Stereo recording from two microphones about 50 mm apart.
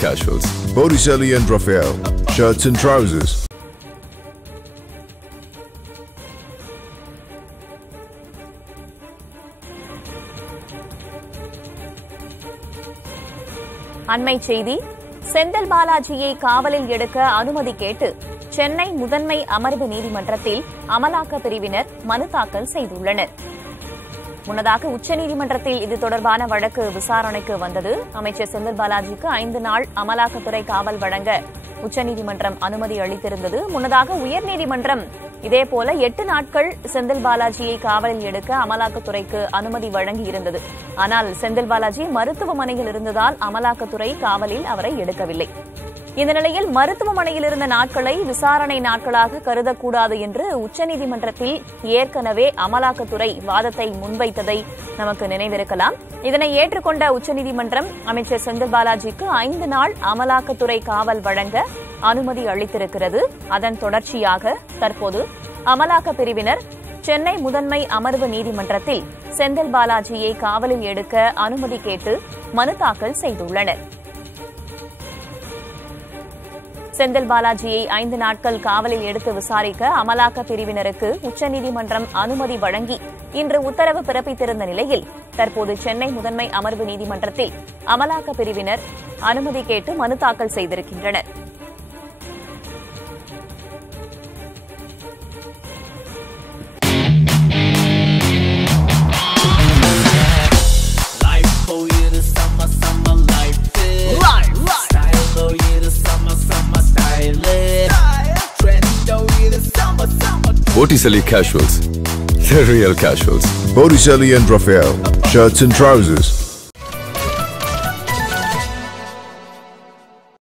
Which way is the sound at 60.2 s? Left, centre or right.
Right.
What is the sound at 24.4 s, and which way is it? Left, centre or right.
A woman's voice, right.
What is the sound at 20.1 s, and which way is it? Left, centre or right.
A woman's voice, right.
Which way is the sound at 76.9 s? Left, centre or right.
Right.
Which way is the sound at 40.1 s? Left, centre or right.
Right.